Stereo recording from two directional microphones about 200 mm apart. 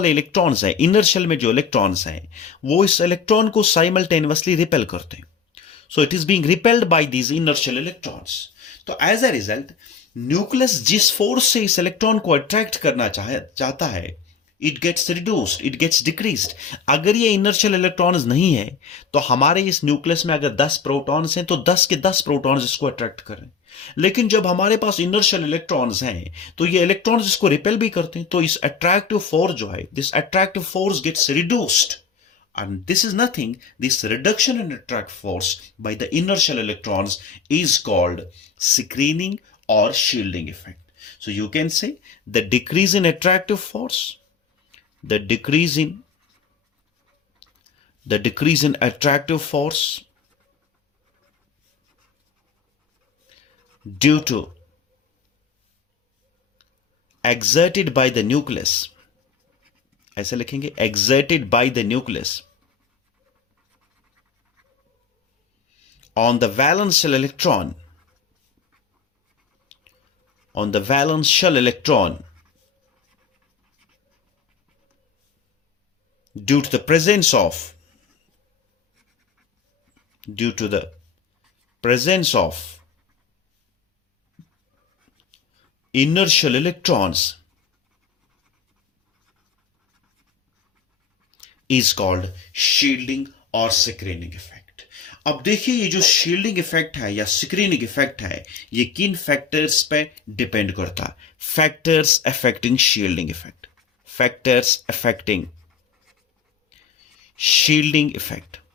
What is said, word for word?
Electrons हैं, inner shell में जो इलेक्ट्रॉन्स हैं वो इस इलेक्ट्रॉन को साइमल्टेनियसली रिपेल करते हैं. So it is being repelled by these inner shell electrons. तो एज अ रिजल्ट न्यूक्लियस जिस फोर्स से इस इलेक्ट्रॉन को अट्रैक्ट करना चाहे चाहता है it gets reduced, it gets decreased. अगर ये इनर शेल इलेक्ट्रॉन्स नहीं है तो हमारे इस न्यूक्लियस में अगर दस प्रोटॉन्स हैं तो दस के दस प्रोटॉन्स इसको अट्रैक्ट करें. लेकिन जब हमारे पास इनर शेल इलेक्ट्रॉन्स हैं तो ये इलेक्ट्रॉन्स इसको रिपेल भी करते हैं. तो इस अट्रैक्टिव फोर्स जो है, this attractive force gets reduced and this is nothing, this reduction in attract force by the inner shell electrons is called screening or shielding effect. So you can say the decrease in attractive force, the decrease in the decrease in attractive force due to exerted by the nucleus, ऐसे लिखेंगे exerted by the nucleus on the valence shell electron, on the valence shell electron due to the presence of due to the presence of inner shell electrons is called shielding or screening effect. अब देखिए ये जो shielding effect है या screening effect है ये किन factors पे डिपेंड करता है. Factors affecting shielding effect, factors affecting shielding effect.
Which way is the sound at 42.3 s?
30° left (ahead or behind).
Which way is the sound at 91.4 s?
30° left (ahead or behind).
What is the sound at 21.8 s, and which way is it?
Speech, 30° left (ahead or behind).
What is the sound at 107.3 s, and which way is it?
Speech, 35° left (ahead or behind).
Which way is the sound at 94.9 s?
40° left (ahead or behind).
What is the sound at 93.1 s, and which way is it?
Speech, 40° left (ahead or behind).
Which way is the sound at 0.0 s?
35° left (ahead or behind).